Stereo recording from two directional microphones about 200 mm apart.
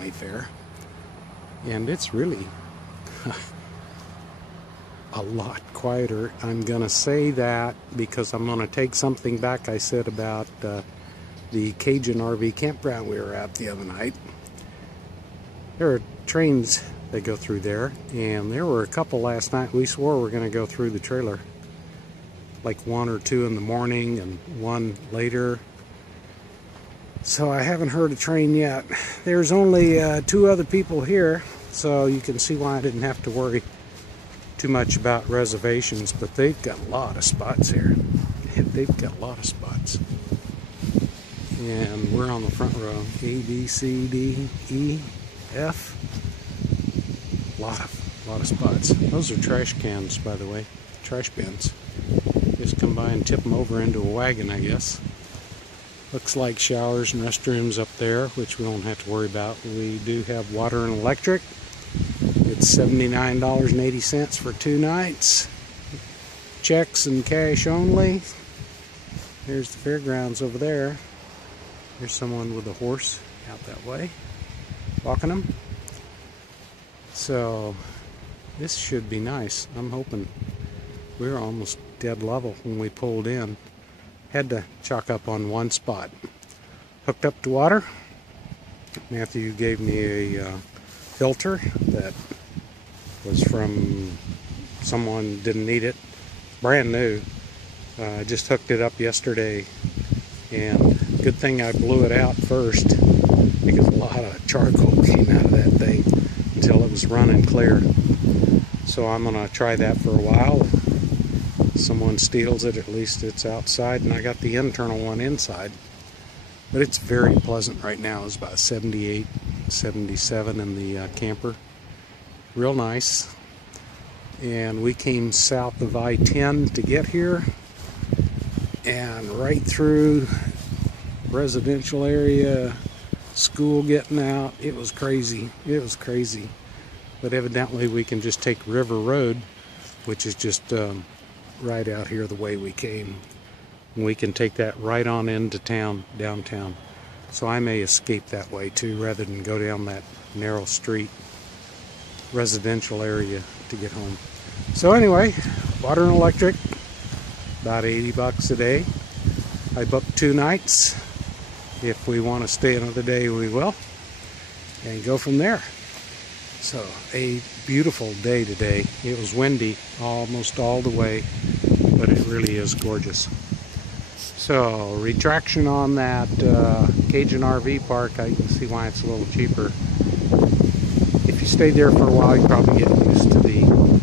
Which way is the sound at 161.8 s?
15° left (ahead or behind).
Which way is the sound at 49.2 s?
20° left (ahead or behind).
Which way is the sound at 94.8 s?
15° left (ahead or behind).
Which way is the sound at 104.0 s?
20° left (ahead or behind).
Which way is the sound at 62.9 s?
15° left (ahead or behind).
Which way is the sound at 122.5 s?
20° left (ahead or behind).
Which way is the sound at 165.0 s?
10° left (ahead or behind).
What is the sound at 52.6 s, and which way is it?
Speech, 25° left (ahead or behind).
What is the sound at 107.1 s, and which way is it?
Speech, 10° left (ahead or behind).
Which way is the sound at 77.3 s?
20° left (ahead or behind).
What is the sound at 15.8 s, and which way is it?
Speech, 10° left (ahead or behind).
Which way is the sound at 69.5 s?
10° left (ahead or behind).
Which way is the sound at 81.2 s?
15° left (ahead or behind).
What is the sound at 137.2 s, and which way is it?
Speech, 15° left (ahead or behind).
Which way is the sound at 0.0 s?
20° left (ahead or behind).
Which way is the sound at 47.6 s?
15° left (ahead or behind).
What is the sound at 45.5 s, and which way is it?
Speech, 15° left (ahead or behind).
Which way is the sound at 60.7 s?
10° left (ahead or behind).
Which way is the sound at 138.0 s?
20° left (ahead or behind).